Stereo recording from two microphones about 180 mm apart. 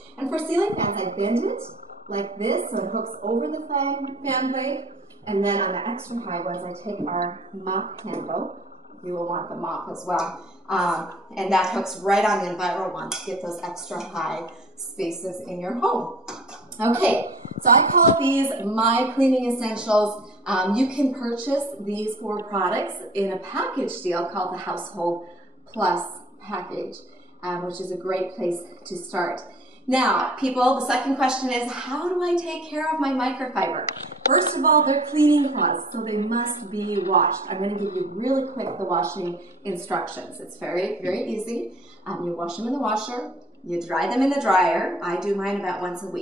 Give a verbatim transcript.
And for ceiling fans, I bend it like this so it hooks over the fan, fan blade. And then on the extra high ones, I take our mop handle. You will want the mop as well. Um, and that hooks right on the Enviro one to get those extra high spaces in your home. Okay, so I call these My Cleaning Essentials. Um, you can purchase these four products in a package deal called the Household Plus package, um, which is a great place to start. Now, people, the second question is, how do I take care of my microfiber? First of all, they're cleaning cloths, so they must be washed. I'm going to give you really quick the washing instructions. It's very, very easy. Um, you wash them in the washer. You dry them in the dryer. I do mine about once a week.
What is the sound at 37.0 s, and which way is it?
Speech, 35° right (ahead or behind).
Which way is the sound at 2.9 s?
50° right (ahead or behind).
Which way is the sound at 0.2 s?
10° right (ahead or behind).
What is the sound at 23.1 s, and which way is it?
Speech, 15° right (ahead or behind).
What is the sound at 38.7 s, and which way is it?
Speech, 20° right (ahead or behind).